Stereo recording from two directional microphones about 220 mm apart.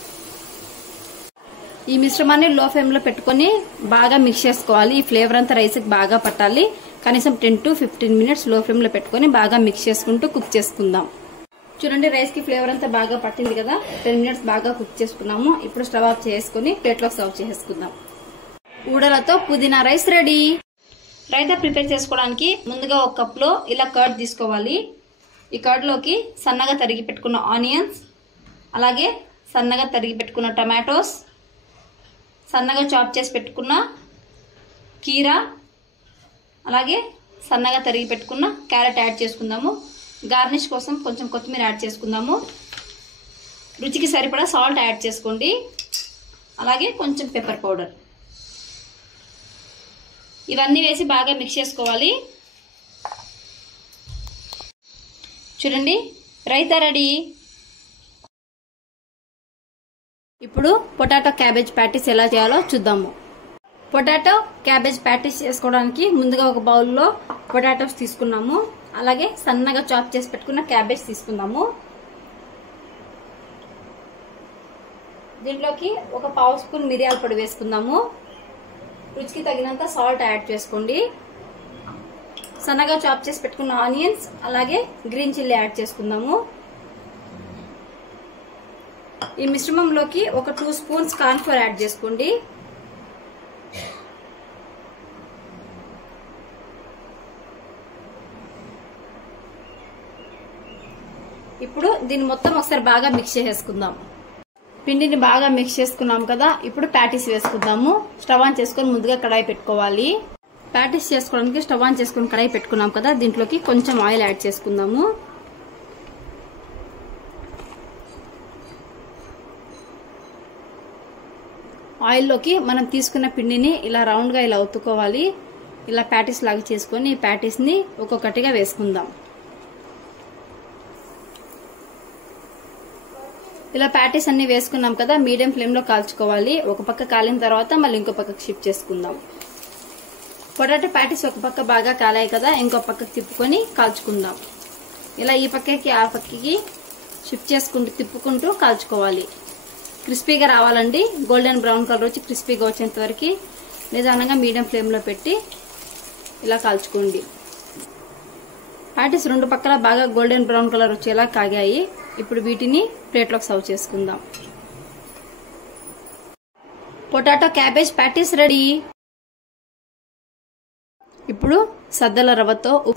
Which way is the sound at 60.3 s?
45° left (ahead or behind).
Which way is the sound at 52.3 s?
Centre (ahead or behind).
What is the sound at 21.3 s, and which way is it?
A woman's voice, 35° right (ahead or behind).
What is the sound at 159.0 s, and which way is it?
A woman's voice, 50° left (ahead or behind).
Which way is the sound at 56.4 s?
35° right (ahead or behind).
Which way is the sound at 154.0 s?
50° left (ahead or behind).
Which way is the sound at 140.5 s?
45° left (ahead or behind).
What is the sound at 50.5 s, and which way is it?
A woman's voice, 40° right (ahead or behind).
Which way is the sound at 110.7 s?
45° left (ahead or behind).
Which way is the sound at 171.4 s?
45° left (ahead or behind).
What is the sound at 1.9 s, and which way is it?
A woman's voice, 45° left (ahead or behind).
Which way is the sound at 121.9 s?
40° left (ahead or behind).